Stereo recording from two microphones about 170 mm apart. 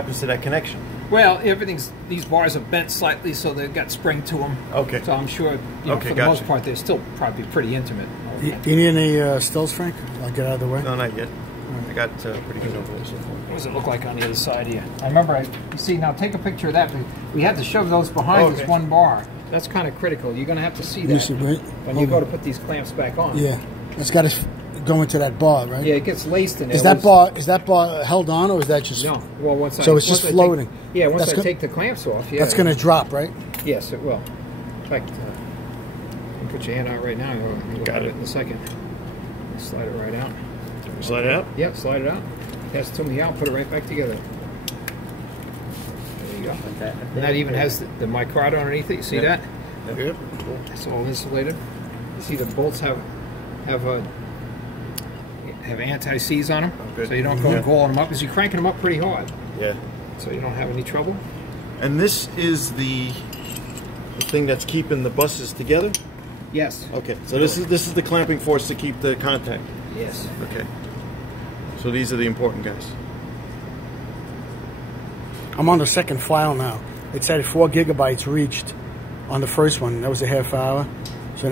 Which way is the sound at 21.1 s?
35° left (ahead or behind).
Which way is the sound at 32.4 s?
15° left (ahead or behind).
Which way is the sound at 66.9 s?
40° left (ahead or behind).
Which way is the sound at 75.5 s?
15° left (ahead or behind).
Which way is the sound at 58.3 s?
60° left (ahead or behind).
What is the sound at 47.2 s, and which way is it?
Speech, 70° left (ahead or behind).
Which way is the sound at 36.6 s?
65° left (ahead or behind).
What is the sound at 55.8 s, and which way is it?
Speech, 90° left.